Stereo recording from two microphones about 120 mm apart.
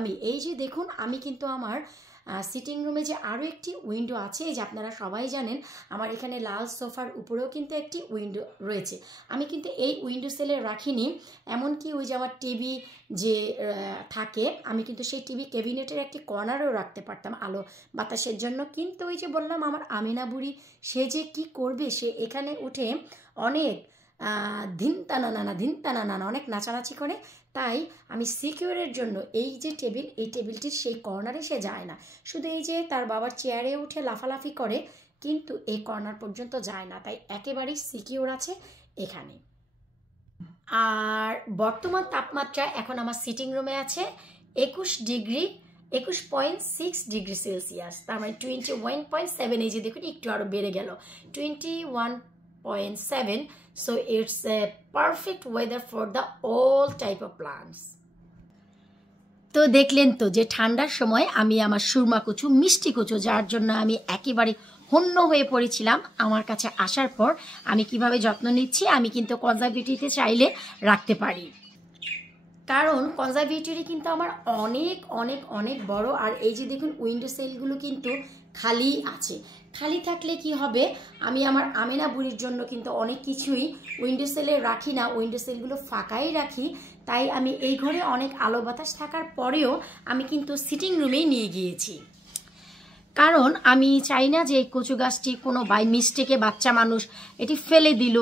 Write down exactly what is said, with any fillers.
আমি এই যে দেখুন আমি কিন্তু আমার সিটিং রুমে যে আরও একটি উইন্ডো আছে, এই যে আপনারা সবাই জানেন আমার এখানে লাল সোফার উপরেও কিন্তু একটি উইন্ডো রয়েছে। আমি কিন্তু এই উইন্ডো সেলে রাখিনি, এমনকি ওই যে আমার টিভি যে থাকে আমি কিন্তু সেই টিভি ক্যাবিনেটের একটি কর্নারেও রাখতে পারতাম আলো বাতাসের জন্য। কিন্তু ওই যে বললাম আমার আমিনা বুড়ি সে যে কী করবে, সে এখানে উঠে অনেক ধিনতানা নানা ধিনতানা নানা অনেক নাচানাচি করে, তাই আমি সিকিউরের জন্য এই যে টেবিল এই টেবিলটির সেই কর্নারে সে যায় না, শুধু এই যে তার বাবার চেয়ারে উঠে লাফালাফি করে কিন্তু এই কর্নার পর্যন্ত যায় না, তাই একেবারেই সিকিউর আছে এখানে। আর বর্তমান তাপমাত্রা এখন আমার সিটিং রুমে আছে একুশ ডিগ্রি একুশ পয়েন্ট সিক্স ডিগ্রি সেলসিয়াস, তার মানে টোয়েন্টি ওয়ান পয়েন্ট সেভেন এই যে দেখুন একটু আরও বেড়ে গেল twenty one point seven, so it's a perfect weather for the all type of plants. তো দেখলেন তো যে ঠান্ডার সময় আমি আমার সুরমা কচু মিষ্টি কচু যার জন্য আমি একেবারে হন্য হয়ে পড়েছিলাম, আমার কাছে আসার পর আমি কিভাবে যত্ন নিচ্ছি, আমি কিন্তু কনজারভেটরিতে চাইলে রাখতে পারি, কারণ কনজারভেটরি কিন্তু আমার অনেক অনেক অনেক বড়। আর এই যে দেখুন উইন্ডো সেলগুলো কিন্তু খালি আছে, খালি থাকলে কি হবে, আমি আমার আমিনা বুড়ির জন্য কিন্তু অনেক কিছুই উইন্ডো সেলে রাখি না, উইন্ডো সেলগুলো ফাঁকাই রাখি, তাই আমি এই ঘরে অনেক আলো বাতাস থাকার পরেও আমি কিন্তু সিটিং রুমেই নিয়ে গিয়েছি, কারণ আমি চাই না যে এই কচু গাছটি কোনো বাই মিস্টেকে বাচ্চা মানুষ এটি ফেলে দিল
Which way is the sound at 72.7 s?
5° right (ahead or behind).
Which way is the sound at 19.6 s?
25° right (ahead or behind).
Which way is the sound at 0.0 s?
30° right (ahead or behind).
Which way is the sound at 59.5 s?
Centre (ahead or behind).